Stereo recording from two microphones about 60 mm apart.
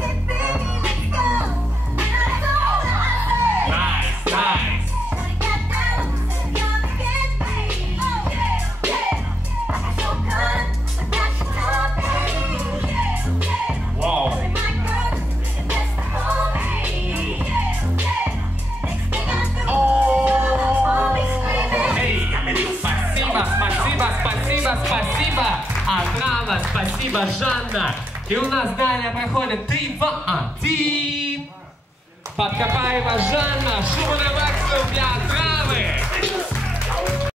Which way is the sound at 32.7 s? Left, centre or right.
Right.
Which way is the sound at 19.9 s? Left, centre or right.
Right.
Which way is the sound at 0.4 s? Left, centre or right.
Centre.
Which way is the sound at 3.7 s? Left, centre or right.
Right.